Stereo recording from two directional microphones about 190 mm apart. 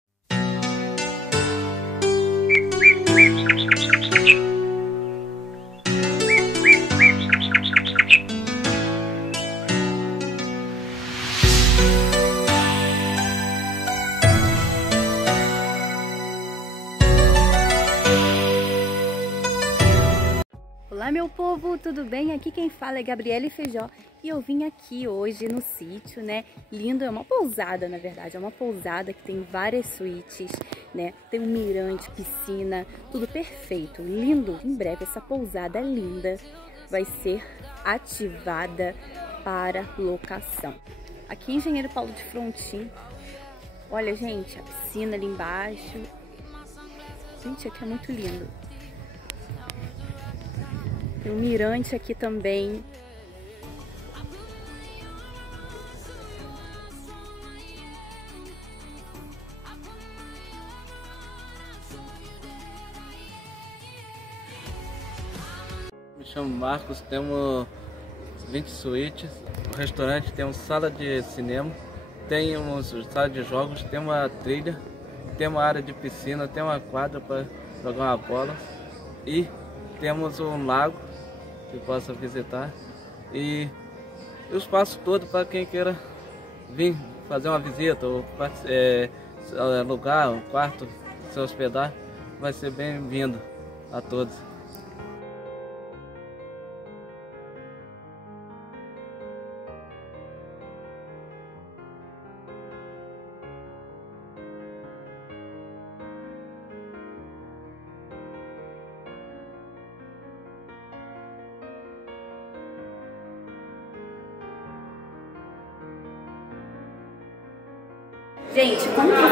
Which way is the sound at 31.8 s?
5° left (ahead or behind).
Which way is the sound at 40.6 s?
5° left (ahead or behind).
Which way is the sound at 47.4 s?
Centre (ahead or behind).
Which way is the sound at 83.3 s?
Centre (ahead or behind).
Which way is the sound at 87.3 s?
10° left (ahead or behind).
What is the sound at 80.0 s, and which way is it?
Speech, centre (ahead or behind).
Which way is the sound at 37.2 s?
60° left (ahead or behind).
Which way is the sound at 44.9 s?
Centre (ahead or behind).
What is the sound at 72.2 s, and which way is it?
Speech, centre (ahead or behind).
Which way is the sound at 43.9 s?
10° left (ahead or behind).